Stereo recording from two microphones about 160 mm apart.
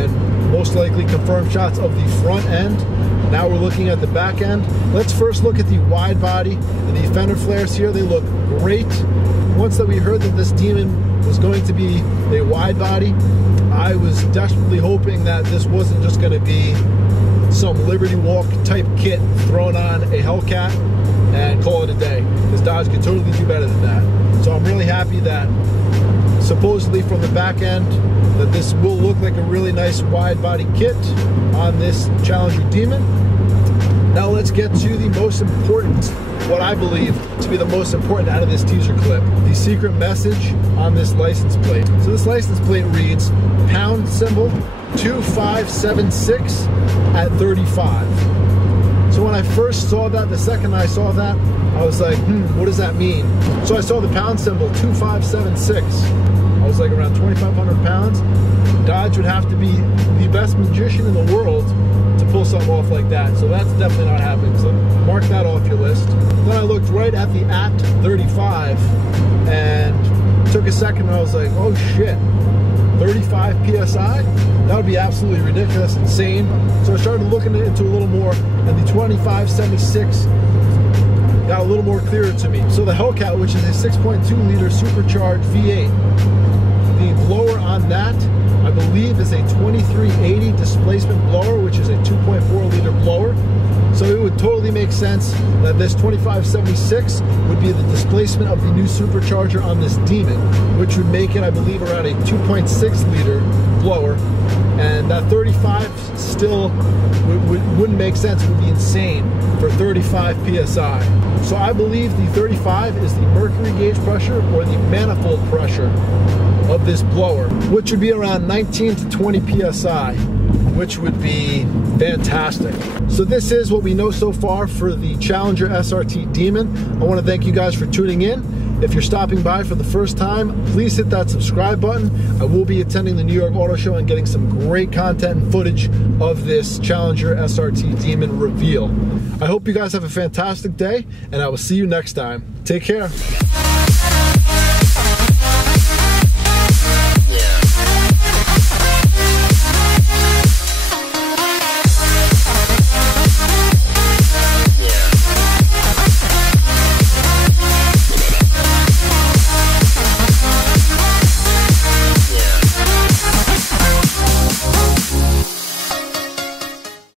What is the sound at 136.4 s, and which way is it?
Speech, centre (ahead or behind).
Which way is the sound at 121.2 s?
Centre (ahead or behind).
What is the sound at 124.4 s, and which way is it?
Speech, 20° right (ahead or behind).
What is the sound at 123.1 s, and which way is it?
Speech, centre (ahead or behind).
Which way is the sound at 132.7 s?
Centre (ahead or behind).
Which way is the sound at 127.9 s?
Centre (ahead or behind).